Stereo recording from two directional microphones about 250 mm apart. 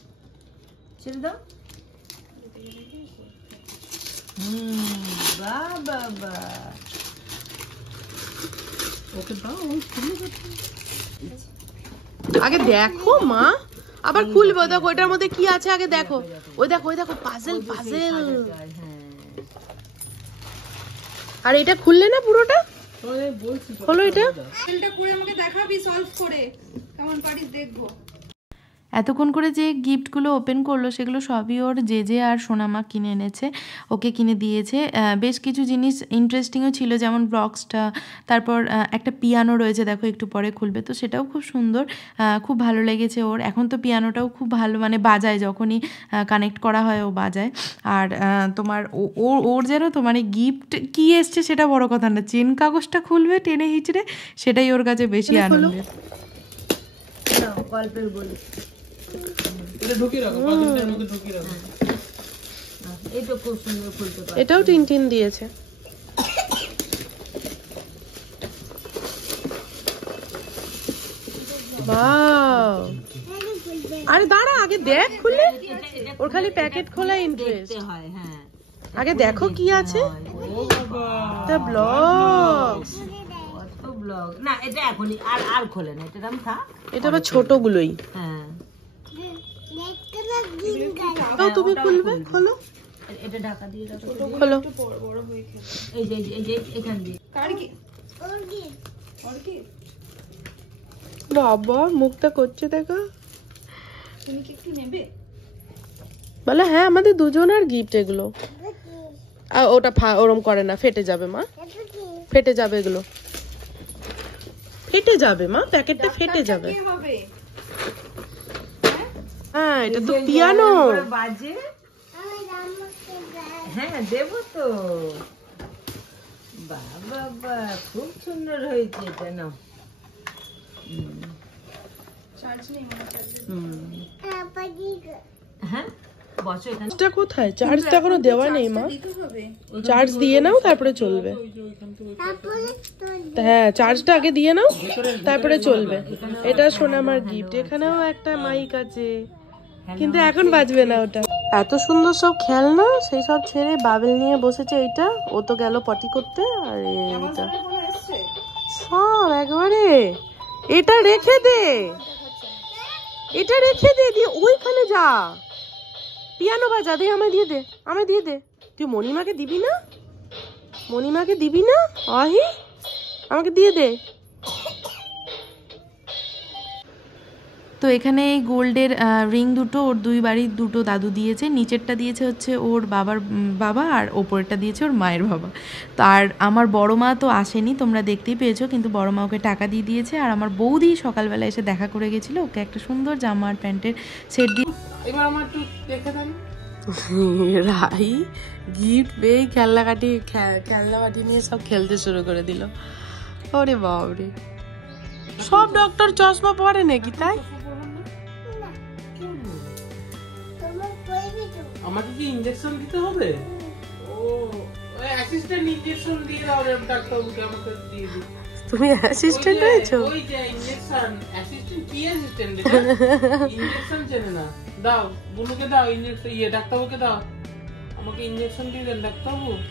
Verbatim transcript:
ছেড়ে দাও। হুম, বাহ বাবা, ওকে দাও, আগে দেখো মা, আবার খুলবো। দেখো ওটার মধ্যে কি আছে আগে দেখো। ওই দেখো, ওই দেখো, পাজেল পাজেল। আর এটা খুললে না পুরোটা? হলো এটা? এটা করে আমাকে দেখাবি সলভ করে, কেমন পারিস দেখবো। এতক্ষণ করে যে গিফটগুলো ওপেন করলো সেগুলো সবই ওর জেজে আর সোনামা কিনে এনেছে, ওকে কিনে দিয়েছে। বেশ কিছু জিনিস ইন্টারেস্টিংও ছিল, যেমন বক্সটা, তারপর একটা পিয়ানো রয়েছে, দেখো একটু পরে খুলবে, তো সেটাও খুব সুন্দর, খুব ভালো লেগেছে ওর। এখন তো পিয়ানোটাও খুব ভালো মানে বাজায়, যখনই কানেক্ট করা হয় ও বাজায়। আর তোমার ওর ওর যেন তো মানে গিফট কী এসছে সেটা বড় কথা না, চেন কাগজটা খুলবে টেনে হিচড়ে, সেটাই ওর কাছে বেশি আনন্দের। গল্পের বই এটাও টিনটিন দিয়েছে। আরে দাঁড়া, আগে দেখ খুলে, ওর খালি প্যাকেট খোলা ইন্টারেস্ট। আগে দেখো কি আছে। ব্লগস না, এটা এখনই আর আর খোলে না, এটা দাম থাক, এটা আবার ছোটগুলোই। হ্যাঁ, তুমি খুলবে, খোলো, এটা ঢাকা দিয়ে রাখো, খোলো, বড় হয়ে খেলো। এই যে এই যে এখান দিয়ে কার কি ওর কি ওর কি বাবা মুখটা করছে দেখো। তুমি কি একটু নেবে? বলে হ্যাঁ, আমাদের দুজনের গিফট এগুলো। আর ওটা ওরম করে না, ফেটে যাবে মা, ফেটে যাবে, এগুলো ফেটে যাবে মা, প্যাকেটটা ফেটে যাবে। হ্যাঁ, এটা তো পিয়ানো বাজে। হ্যাঁ দেবো তো, বাবা খুব সুন্দর হয়েছে এটা। না হ্যাঁ, চার্জটা কোথায়? চার্জটা এখনো দেওয়া নেই মা, চার্জ দিয়ে নাও তারপরে চলবে। হ্যাঁ, চার্জটা আগে দিয়ে নাও তারপরে চলবে। এটা সোনামার গিফট। এখানেও একটা মাইক আছে, কিন্তু এখন বাজবে না ওটা। এত সুন্দর সব খেলনা, সেই সব ছেড়ে বাবেল নিয়ে বসেছে। এইটা ও তো গেল পটি করতে, আর এইটা সব একবারে। এটা রেখে দে, এটা রেখে দে, দিয়ে ওইখানে যা পিয়ানো বাজা। দে আমায় দিয়ে দে, আমায় দিয়ে দে। তুই মণিমাকে দিবি না? মণিমাকে দিবি না? আহি আমাকে দিয়ে দে। তো এখানে এই গোল্ডের রিং দুটো ওর দুই বাড়ির দুটো দাদু দিয়েছে। নিচেরটা দিয়েছে হচ্ছে ওর বাবার বাবা, আর ওপরেরটা দিয়েছে ওর মায়ের বাবা। তো আর আমার বড় মা তো আসেনি, তোমরা দেখতেই পেয়েছো, কিন্তু বড় মা ওকে টাকা দিয়ে দিয়েছে। আর আমার বৌদি সকালবেলা এসে দেখা করে গেছিলো, ওকে একটা সুন্দর জামা আর প্যান্টের সেট দিয়ে। এবার আমার একটু দেখে দেন রাই গিফট পেয়ে খেলনা কাটি খেলনা কাটি নিয়ে সব খেলতে শুরু করে দিল। ওরে বাবরে, সব ডক্টর চশমা পরে নাকি? তাই আমাকে কি ইনজেকশন দিতে হবে? ও ওই অ্যাসিস্ট্যান্ট ইনজেকশন দিয়ে দাও রে ডাক্তারকে, আমাকে দিয়ে দিই। তুমি অ্যাসিস্ট্যান্ট হয়েছো? ওই যে ইনজেকশন অ্যাসিস্ট্যান্ট কি অ্যাসিস্ট্যান্ট রে? ইনজেকশন চেনে না? দাও বুনুকে দাও ইনজেকশন, ইয়ে ডাক্তারকে দাও, আমাকে ইনজেকশন দিয়ে দেন ডাক্তারবাবু।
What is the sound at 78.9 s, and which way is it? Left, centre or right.
A woman's voice, centre.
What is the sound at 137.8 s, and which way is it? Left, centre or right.
A woman's voice, centre.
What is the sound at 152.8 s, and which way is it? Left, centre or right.
A woman's voice, centre.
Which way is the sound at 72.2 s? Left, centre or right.
Centre.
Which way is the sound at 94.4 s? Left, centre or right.
Centre.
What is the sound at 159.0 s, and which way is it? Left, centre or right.
A woman's voice, centre.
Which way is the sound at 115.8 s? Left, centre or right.
Left.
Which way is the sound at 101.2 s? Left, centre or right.
Centre.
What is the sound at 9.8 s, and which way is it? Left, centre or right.
Speech, centre.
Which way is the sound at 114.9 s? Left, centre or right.
Left.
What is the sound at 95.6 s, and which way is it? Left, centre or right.
Speech, centre.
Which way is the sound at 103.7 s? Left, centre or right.
Centre.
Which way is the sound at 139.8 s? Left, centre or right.
Centre.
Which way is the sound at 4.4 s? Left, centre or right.
Centre.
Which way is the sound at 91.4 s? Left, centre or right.
Centre.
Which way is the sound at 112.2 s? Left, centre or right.
Centre.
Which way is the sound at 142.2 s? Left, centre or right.
Right.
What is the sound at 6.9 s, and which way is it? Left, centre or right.
Crumpling, centre.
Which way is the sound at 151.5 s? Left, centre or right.
Centre.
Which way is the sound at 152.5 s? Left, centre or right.
Centre.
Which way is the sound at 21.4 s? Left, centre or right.
Centre.